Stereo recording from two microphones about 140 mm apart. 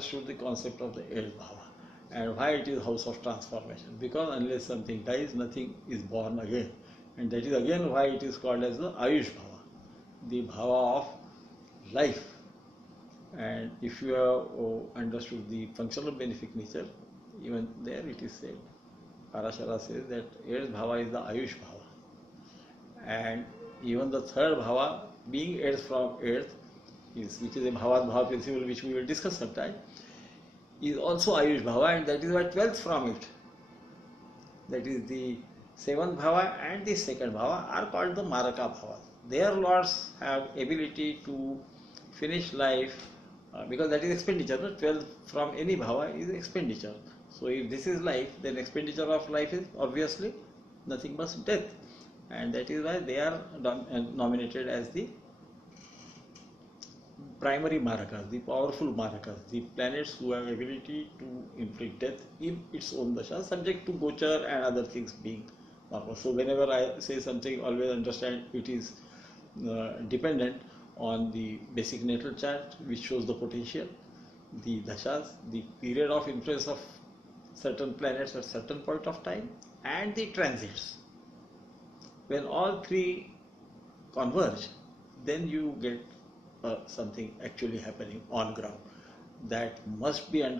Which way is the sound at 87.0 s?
5° left (ahead or behind).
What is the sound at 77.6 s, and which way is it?
Speech, 5° left (ahead or behind).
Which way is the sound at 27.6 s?
Centre (ahead or behind).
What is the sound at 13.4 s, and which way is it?
A man's voice, centre (ahead or behind).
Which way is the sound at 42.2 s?
5° left (ahead or behind).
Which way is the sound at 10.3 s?
Centre (ahead or behind).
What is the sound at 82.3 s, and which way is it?
Speech, 5° left (ahead or behind).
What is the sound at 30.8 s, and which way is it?
Speech, 10° left (ahead or behind).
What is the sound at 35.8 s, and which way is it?
A man's voice, 10° left (ahead or behind).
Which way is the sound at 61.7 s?
5° left (ahead or behind).